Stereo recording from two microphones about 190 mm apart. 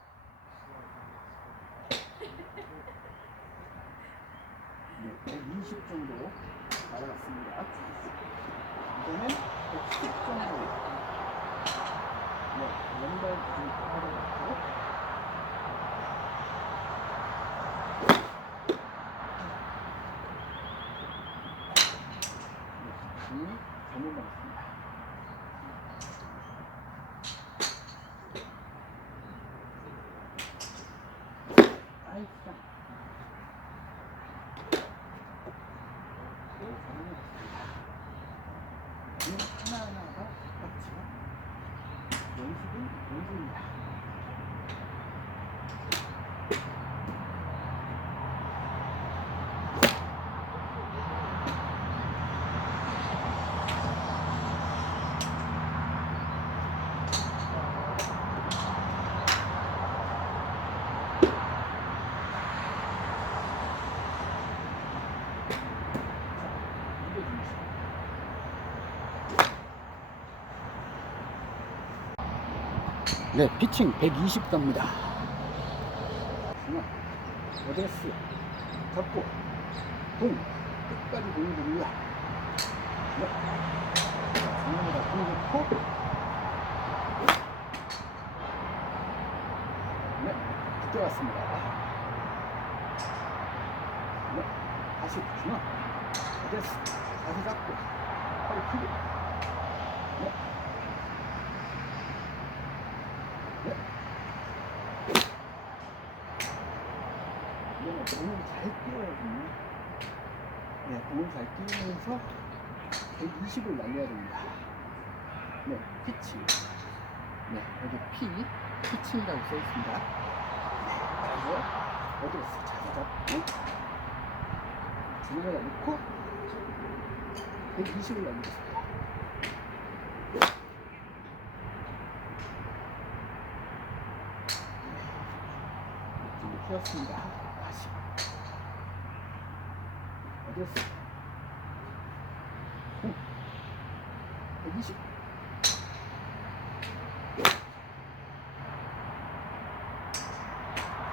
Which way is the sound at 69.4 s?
10° left (ahead or behind).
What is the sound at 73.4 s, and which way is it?
Speech, 35° right (ahead or behind).